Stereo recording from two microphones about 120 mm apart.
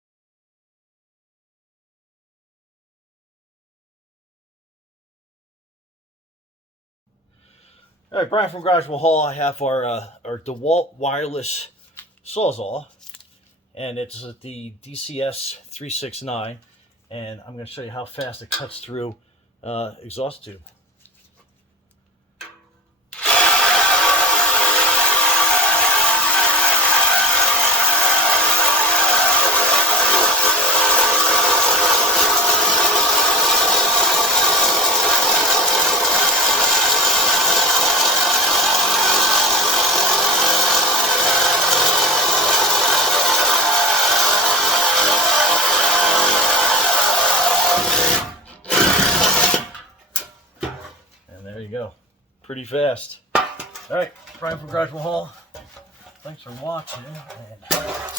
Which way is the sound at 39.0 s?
Centre (ahead or behind).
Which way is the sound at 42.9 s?
Centre (ahead or behind).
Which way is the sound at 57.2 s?
Centre (ahead or behind).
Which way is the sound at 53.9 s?
20° left (ahead or behind).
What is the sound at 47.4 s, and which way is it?
Music, 5° left (ahead or behind).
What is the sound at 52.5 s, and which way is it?
Speech, 65° left (ahead or behind).